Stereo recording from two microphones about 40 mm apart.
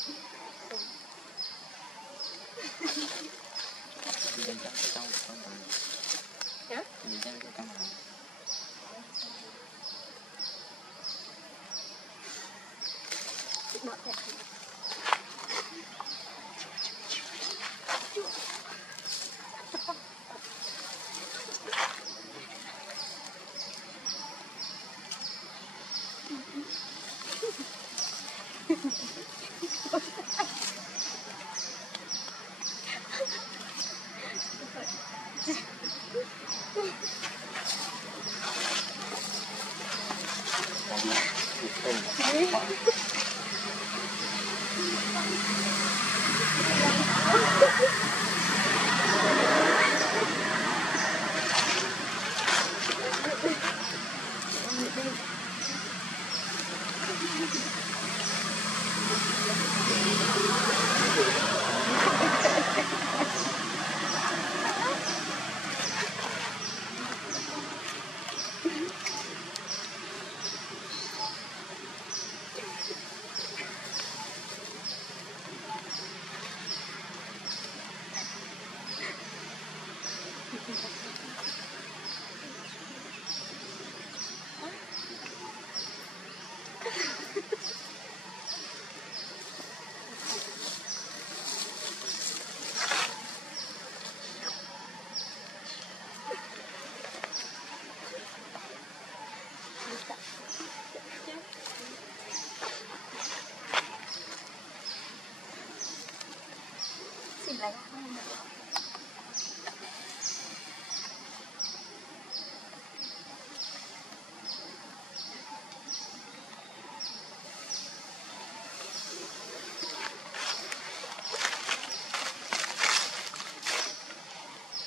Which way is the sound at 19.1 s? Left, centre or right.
Left.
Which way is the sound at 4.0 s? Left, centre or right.
Left.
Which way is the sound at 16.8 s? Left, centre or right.
Left.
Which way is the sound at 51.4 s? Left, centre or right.
Centre.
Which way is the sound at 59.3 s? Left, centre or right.
Left.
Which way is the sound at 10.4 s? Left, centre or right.
Right.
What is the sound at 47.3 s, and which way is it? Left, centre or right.
Vehicle, centre.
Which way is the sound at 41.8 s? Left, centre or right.
Centre.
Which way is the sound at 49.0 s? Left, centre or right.
Centre.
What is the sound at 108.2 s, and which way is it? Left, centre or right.
Speech, left.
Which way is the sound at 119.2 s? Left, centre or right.
Centre.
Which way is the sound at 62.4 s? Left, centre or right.
Centre.